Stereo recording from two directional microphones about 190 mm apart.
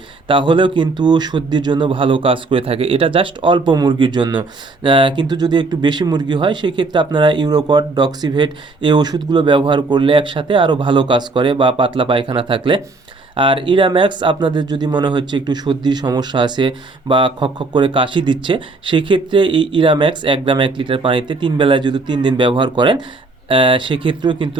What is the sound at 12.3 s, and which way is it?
Speech, 25° right (ahead or behind).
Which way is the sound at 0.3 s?
25° right (ahead or behind).